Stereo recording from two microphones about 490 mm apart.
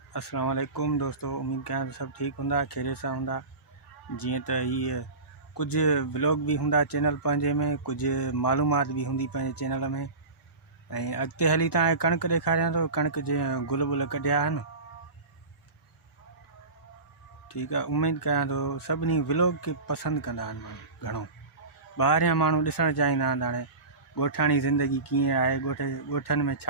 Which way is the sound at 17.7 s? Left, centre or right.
Left.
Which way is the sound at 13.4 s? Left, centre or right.
Left.